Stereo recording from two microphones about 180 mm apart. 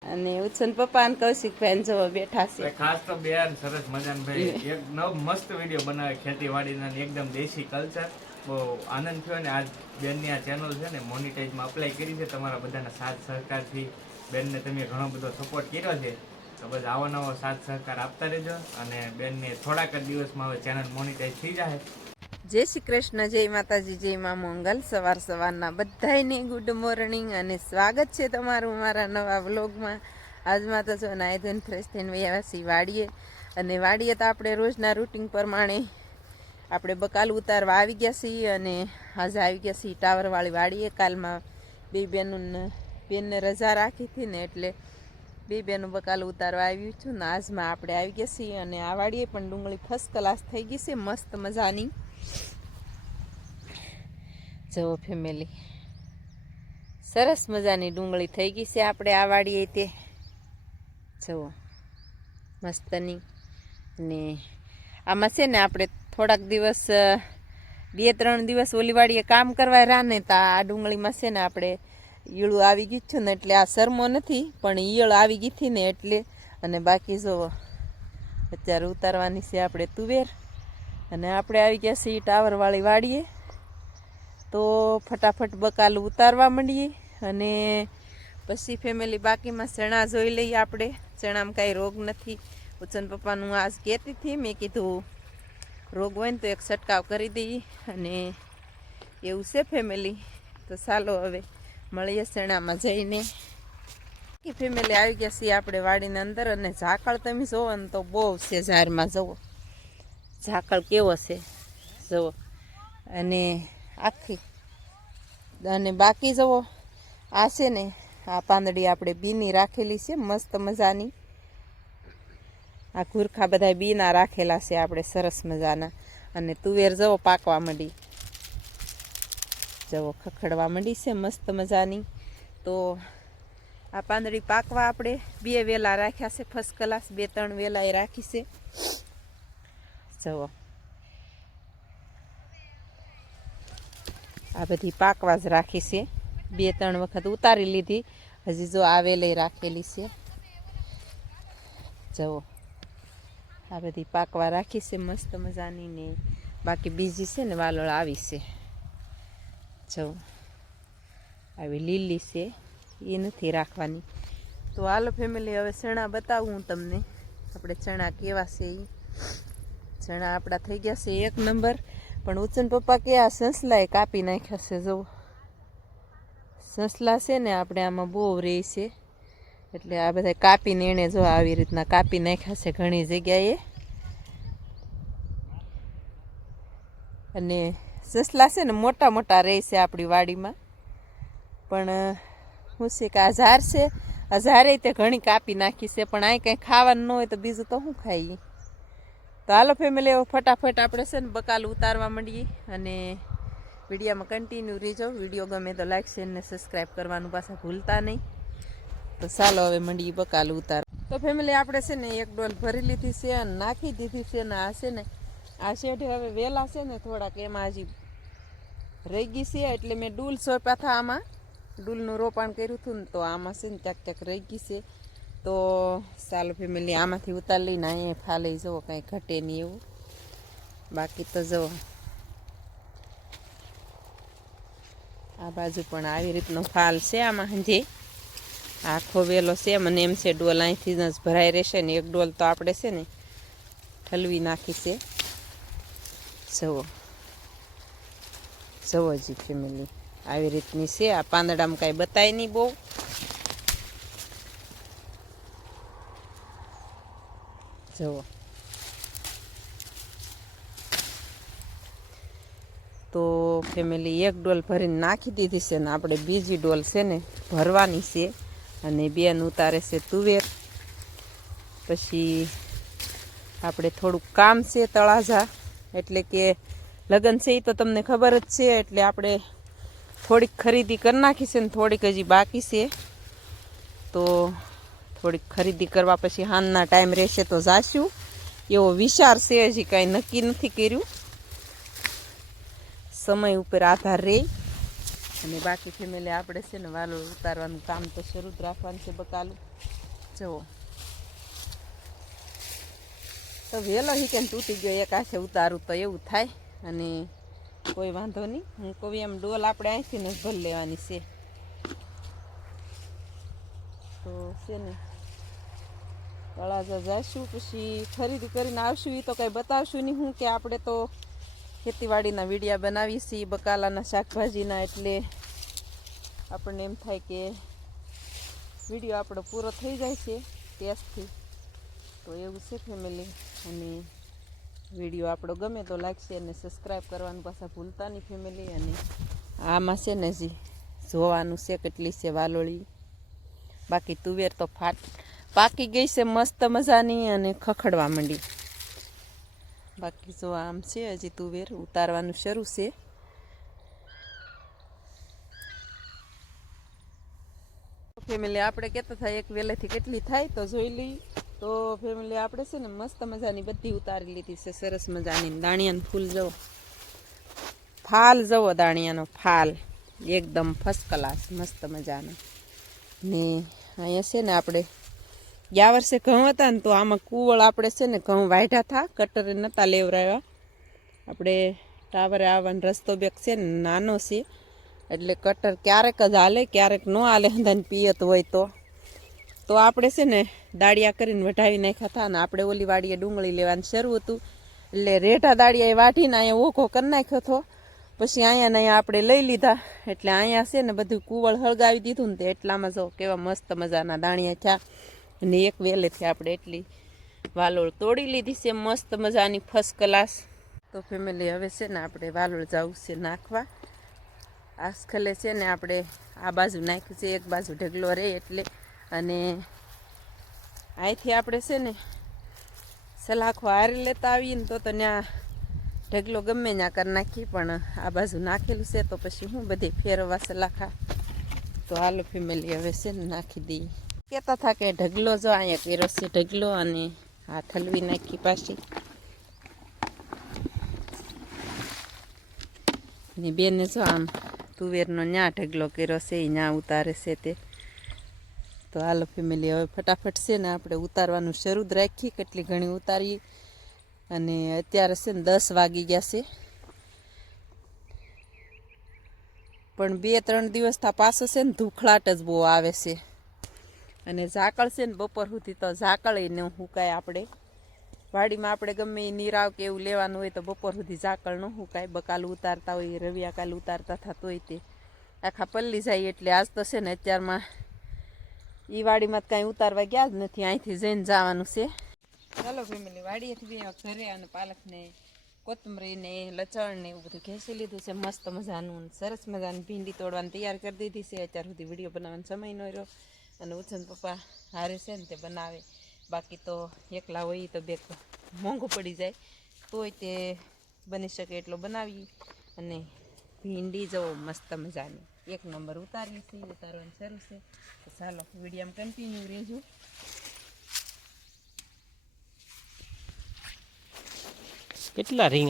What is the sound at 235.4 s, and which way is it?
Speech, 15° right (ahead or behind).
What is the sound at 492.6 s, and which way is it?
Speech, 5° left (ahead or behind).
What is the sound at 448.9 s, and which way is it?
Speech, 15° right (ahead or behind).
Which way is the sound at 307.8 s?
30° left (ahead or behind).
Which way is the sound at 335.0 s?
15° left (ahead or behind).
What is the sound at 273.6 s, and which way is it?
Speech, centre (ahead or behind).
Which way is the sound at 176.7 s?
5° right (ahead or behind).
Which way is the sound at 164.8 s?
5° left (ahead or behind).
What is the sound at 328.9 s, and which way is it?
Speech, 20° left (ahead or behind).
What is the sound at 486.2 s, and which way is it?
Speech, 5° right (ahead or behind).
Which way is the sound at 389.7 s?
30° right (ahead or behind).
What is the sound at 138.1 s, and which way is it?
Speech, 55° left (ahead or behind).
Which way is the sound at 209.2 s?
20° right (ahead or behind).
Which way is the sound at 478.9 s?
15° left (ahead or behind).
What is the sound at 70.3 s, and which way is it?
Speech, 15° right (ahead or behind).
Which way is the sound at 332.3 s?
15° left (ahead or behind).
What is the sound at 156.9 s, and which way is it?
Speech, 15° right (ahead or behind).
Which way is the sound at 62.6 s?
5° right (ahead or behind).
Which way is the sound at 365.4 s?
40° right (ahead or behind).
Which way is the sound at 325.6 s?
35° left (ahead or behind).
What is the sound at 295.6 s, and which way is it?
Speech, 15° left (ahead or behind).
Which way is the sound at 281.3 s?
5° right (ahead or behind).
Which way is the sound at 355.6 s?
60° right (ahead or behind).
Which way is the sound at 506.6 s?
35° right (ahead or behind).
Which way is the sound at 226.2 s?
50° left (ahead or behind).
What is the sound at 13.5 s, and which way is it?
Speech, 15° left (ahead or behind).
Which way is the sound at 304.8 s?
20° left (ahead or behind).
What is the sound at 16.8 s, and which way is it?
Speech, 15° left (ahead or behind).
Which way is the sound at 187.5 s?
15° right (ahead or behind).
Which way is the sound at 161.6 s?
5° right (ahead or behind).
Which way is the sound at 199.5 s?
10° right (ahead or behind).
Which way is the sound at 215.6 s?
25° left (ahead or behind).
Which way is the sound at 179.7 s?
5° left (ahead or behind).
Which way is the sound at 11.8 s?
15° left (ahead or behind).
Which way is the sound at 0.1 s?
15° right (ahead or behind).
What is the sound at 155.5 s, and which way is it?
Speech, 10° left (ahead or behind).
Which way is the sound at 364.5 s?
45° left (ahead or behind).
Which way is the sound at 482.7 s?
Centre (ahead or behind).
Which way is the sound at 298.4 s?
20° left (ahead or behind).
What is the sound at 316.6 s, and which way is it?
Speech, 25° left (ahead or behind).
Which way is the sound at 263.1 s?
5° right (ahead or behind).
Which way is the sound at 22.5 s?
10° left (ahead or behind).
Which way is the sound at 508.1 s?
50° right (ahead or behind).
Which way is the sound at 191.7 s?
10° right (ahead or behind).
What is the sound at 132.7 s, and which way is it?
Speech, 20° left (ahead or behind).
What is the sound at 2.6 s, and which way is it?
Speech, 10° left (ahead or behind).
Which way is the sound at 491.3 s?
25° right (ahead or behind).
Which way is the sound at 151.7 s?
25° right (ahead or behind).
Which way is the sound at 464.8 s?
Centre (ahead or behind).